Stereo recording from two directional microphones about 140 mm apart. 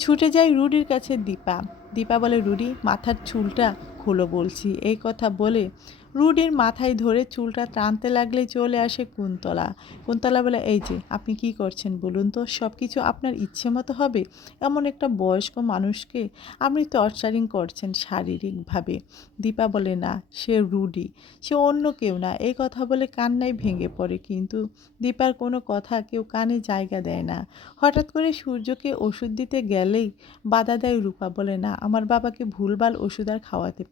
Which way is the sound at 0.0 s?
35° left (ahead or behind).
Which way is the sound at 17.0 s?
35° left (ahead or behind).